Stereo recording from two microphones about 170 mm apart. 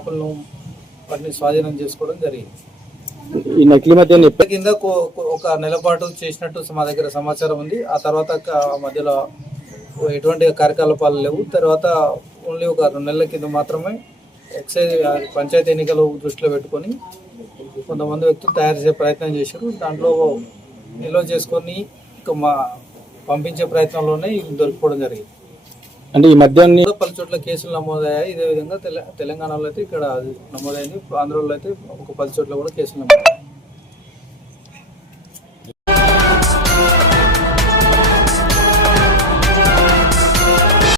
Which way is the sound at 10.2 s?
5° left (ahead or behind).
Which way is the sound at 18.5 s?
5° left (ahead or behind).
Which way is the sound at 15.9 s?
5° left (ahead or behind).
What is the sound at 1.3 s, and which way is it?
A man's voice, 10° left (ahead or behind).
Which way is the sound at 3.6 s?
25° right (ahead or behind).